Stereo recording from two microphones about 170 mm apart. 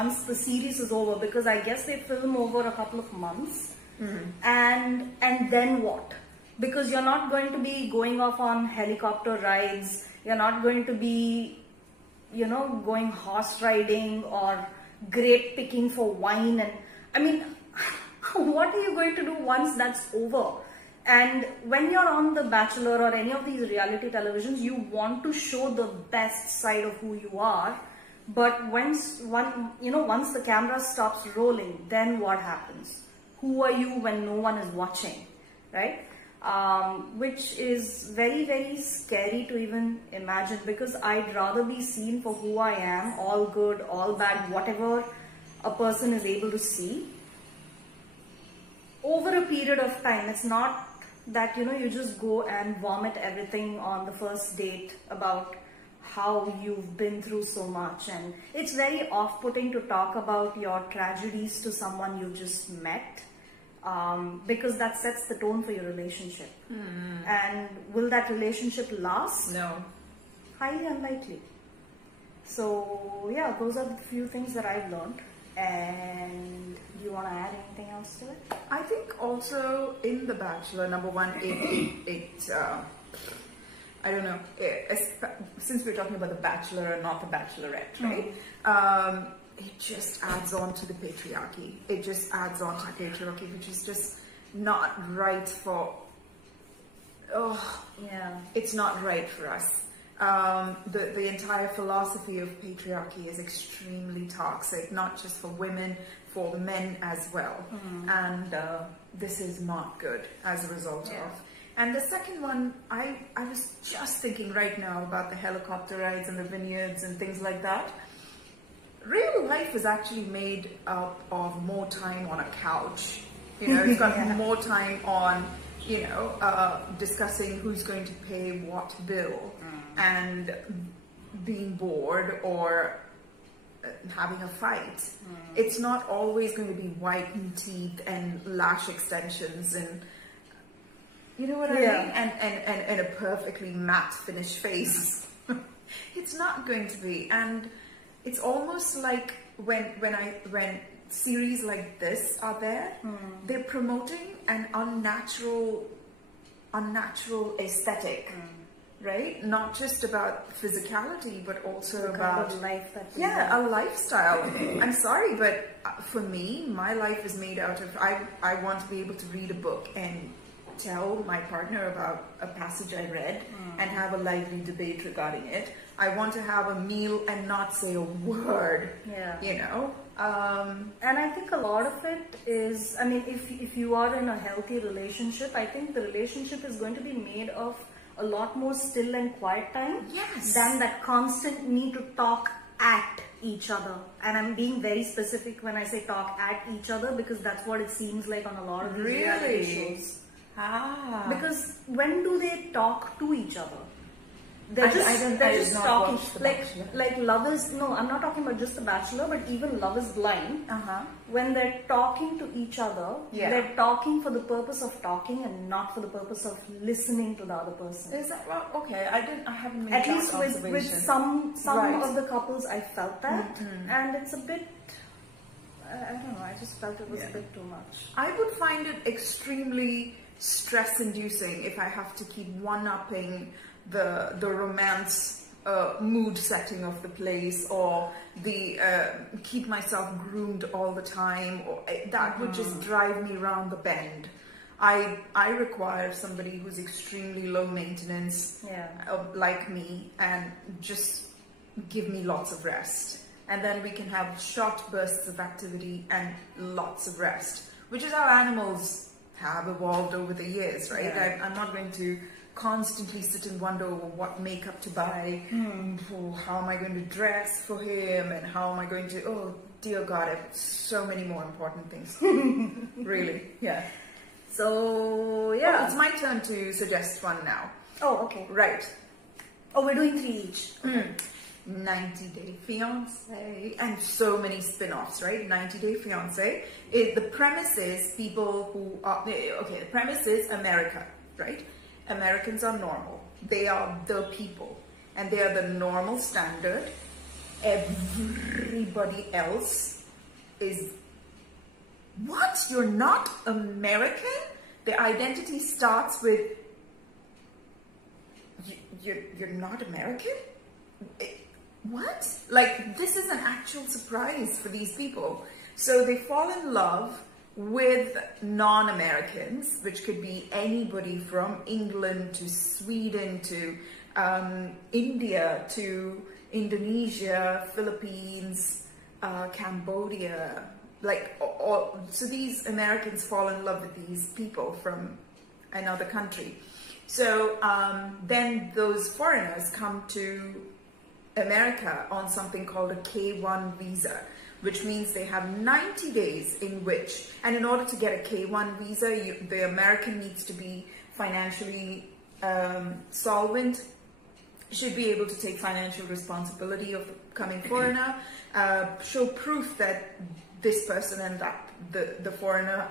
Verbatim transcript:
The series is over, because I guess they film over a couple of months. Mm-hmm. and and then what? Because you're not going to be going off on helicopter rides, you're not going to be, you know, going horse riding or grape picking for wine, and I mean, what are you going to do once that's over? And when you're on The Bachelor or any of these reality televisions, you want to show the best side of who you are. But once one, you know, once the camera stops rolling, then what happens? Who are you when no one is watching, right? Um, which is very, very scary to even imagine, because I'd rather be seen for who I am, all good, all bad, whatever a person is able to see, over a period of time. It's not that, you know, you just go and vomit everything on the first date about how you've been through so much. And it's very off-putting to talk about your tragedies to someone you just met, um, because that sets the tone for your relationship. Mm-hmm. And will that relationship last? No. Highly unlikely. So yeah, those are the few things that I've learned. And do you want to add anything else to it? I think also in The Bachelor, number one, it, it, it uh, I don't know, it, since we're talking about The Bachelor and not The Bachelorette, right? Mm-hmm. Um, it just adds on to the patriarchy. It just adds on to the patriarchy, which is just not right for, oh, yeah, it's not right for us. Um, the, the entire philosophy of patriarchy is extremely toxic, not just for women, for the men as well. Mm-hmm. And uh, this is not good as a result yeah. of. And the second one, I, I was just thinking right now about the helicopter rides and the vineyards and things like that. Real life is actually made up of more time on a couch. You know, it's got yeah. more time on, you know, uh, discussing who's going to pay what bill mm. and being bored or having a fight. Mm. It's not always going to be whitened teeth and lash extensions and, you know what I yeah. mean? And, and, and, and a perfectly matte finished face. It's not going to be. And it's almost like when when I when series like this are there, mm. they're promoting an unnatural unnatural aesthetic. Mm. Right? Not just about physicality, but also the about kind of life that yeah, live. a lifestyle. I'm sorry, but for me, my life is made out of I I want to be able to read a book and tell my partner about a passage I read mm. and have a lively debate regarding it. I want to have a meal and not say a word. Yeah. You know? Um, and I think a lot of it is, I mean, if, if you are in a healthy relationship, I think the relationship is going to be made of a lot more still and quiet time yes. than that constant need to talk at each other. And I'm being very specific when I say talk at each other, because that's what it seems like on a lot of these really? reality shows. Ah. Because when do they talk to each other? They're I, just, I don't, they're I just talking. Like, like Love is, no, I'm not talking about just The Bachelor, but even Love is Blind. Uh-huh. When they're talking to each other, yeah. they're talking for the purpose of talking and not for the purpose of listening to the other person. Is that right? Okay, I didn't, I haven't made At that least with, with some, some right. of the couples, I felt that. Mm-hmm. And it's a bit, I don't know, I just felt it was yeah. a bit too much. I would find it extremely stress-inducing if I have to keep one-upping the the romance uh, mood setting of the place, or the uh, keep myself groomed all the time, or uh, that would just drive me round the bend. I I require somebody who's extremely low maintenance, yeah. uh, like me, and just give me lots of rest, and then we can have short bursts of activity and lots of rest, which is how animals have evolved over the years, right? Yeah. I, I'm not going to constantly sit and wonder over what makeup to buy, mm. oh, how am I going to dress for him, and how am I going to, oh dear God, I have so many more important things. Really, yeah. So, yeah. Oh, it's my turn to suggest one now. Oh, okay. Right. Oh, we're doing three each. Okay. Mm. ninety day fiance, and so many spin-offs, right? ninety day fiance. It, the premise is people who are, okay, the premise is America, right? Americans are normal. They are the people, and they are the normal standard. Everybody else is, what? You're not American? The identity starts with, you, you're, you're not American? What? Like, this is an actual surprise for these people. So they fall in love with non-Americans, which could be anybody from England to Sweden to um, India to Indonesia, Philippines, uh, Cambodia. Like, all, so these Americans fall in love with these people from another country. So um, then those foreigners come to America on something called a K one visa, which means they have ninety days in which, and in order to get a K one visa, you, the American needs to be financially um, solvent, should be able to take financial responsibility of the coming foreigner, uh, show proof that this person and that the, the foreigner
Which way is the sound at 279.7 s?
15° left (ahead or behind).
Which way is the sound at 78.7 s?
20° right (ahead or behind).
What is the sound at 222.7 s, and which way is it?
A woman's voice, 15° left (ahead or behind).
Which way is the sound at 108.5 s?
20° right (ahead or behind).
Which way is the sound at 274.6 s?
15° left (ahead or behind).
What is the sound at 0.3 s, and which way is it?
A man's voice, 15° left (ahead or behind).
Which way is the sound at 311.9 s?
20° right (ahead or behind).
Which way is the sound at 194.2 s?
15° left (ahead or behind).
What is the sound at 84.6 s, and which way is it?
Speech, 20° right (ahead or behind).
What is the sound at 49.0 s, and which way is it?
A woman's voice, 15° left (ahead or behind).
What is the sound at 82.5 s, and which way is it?
Speech, 20° right (ahead or behind).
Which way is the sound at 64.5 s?
15° left (ahead or behind).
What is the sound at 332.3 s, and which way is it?
Speech, 20° right (ahead or behind).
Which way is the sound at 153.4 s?
20° right (ahead or behind).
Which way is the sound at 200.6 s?
20° right (ahead or behind).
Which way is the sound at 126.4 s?
20° right (ahead or behind).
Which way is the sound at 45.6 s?
15° left (ahead or behind).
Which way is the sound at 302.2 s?
20° right (ahead or behind).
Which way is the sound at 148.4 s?
25° right (ahead or behind).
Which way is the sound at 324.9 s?
20° right (ahead or behind).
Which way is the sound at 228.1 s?
20° right (ahead or behind).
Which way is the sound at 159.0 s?
20° right (ahead or behind).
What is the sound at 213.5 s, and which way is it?
A woman's voice, 15° left (ahead or behind).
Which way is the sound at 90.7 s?
20° right (ahead or behind).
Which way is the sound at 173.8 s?
20° right (ahead or behind).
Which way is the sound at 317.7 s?
20° right (ahead or behind).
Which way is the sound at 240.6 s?
20° right (ahead or behind).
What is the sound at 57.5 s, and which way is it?
A woman's voice, 15° left (ahead or behind).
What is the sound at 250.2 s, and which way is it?
A woman's voice, 25° right (ahead or behind).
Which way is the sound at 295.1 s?
20° right (ahead or behind).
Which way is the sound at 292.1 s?
20° right (ahead or behind).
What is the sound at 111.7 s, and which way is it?
Speech, 20° right (ahead or behind).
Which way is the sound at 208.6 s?
15° left (ahead or behind).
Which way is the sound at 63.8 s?
15° left (ahead or behind).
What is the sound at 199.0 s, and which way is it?
Speech, 15° right (ahead or behind).